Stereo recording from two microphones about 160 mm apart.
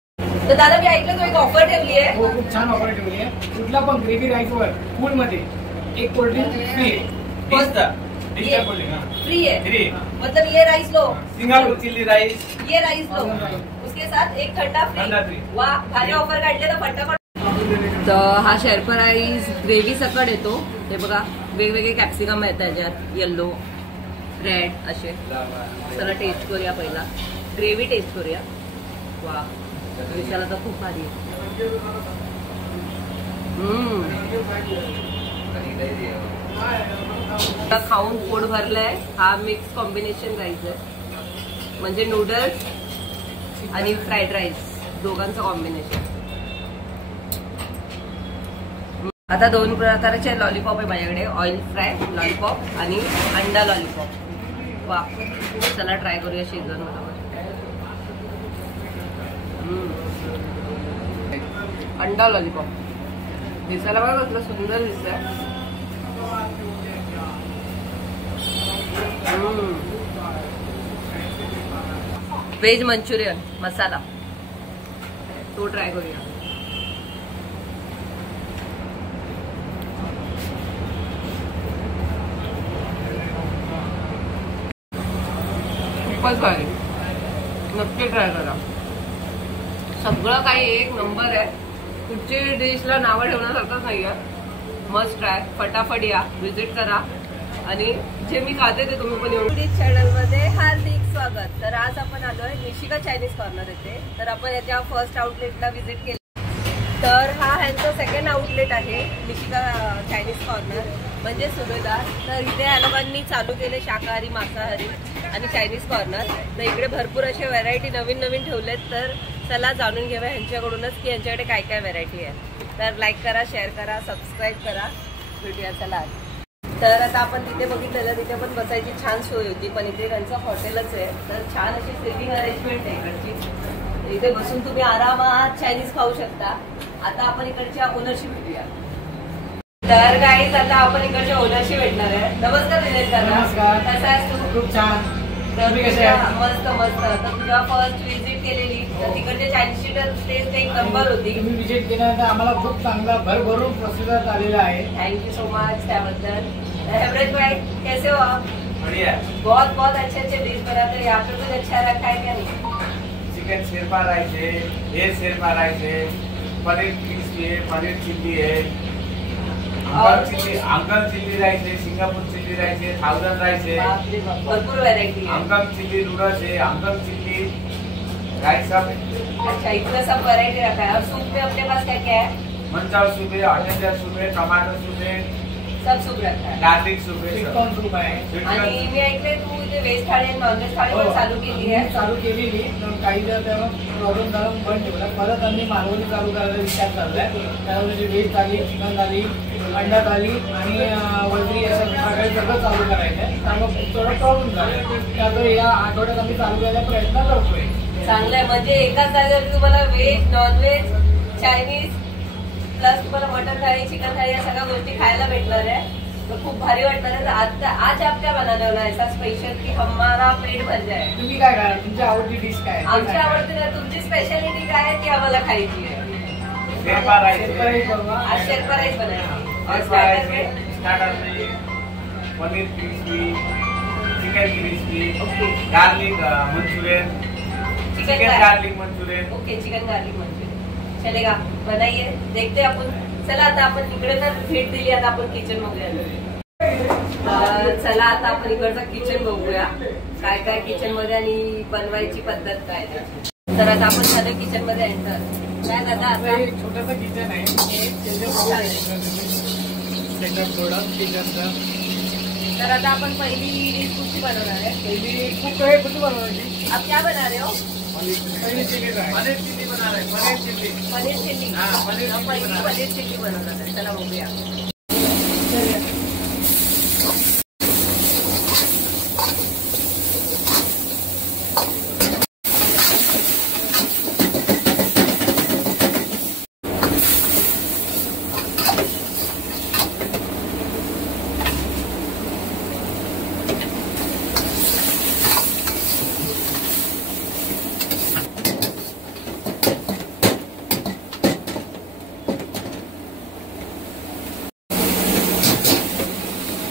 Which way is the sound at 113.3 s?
5° left (ahead or behind).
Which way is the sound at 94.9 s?
10° left (ahead or behind).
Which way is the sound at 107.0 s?
10° left (ahead or behind).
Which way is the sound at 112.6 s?
20° left (ahead or behind).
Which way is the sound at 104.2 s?
10° left (ahead or behind).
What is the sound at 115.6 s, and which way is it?
A woman's voice, 10° left (ahead or behind).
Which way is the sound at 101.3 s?
10° left (ahead or behind).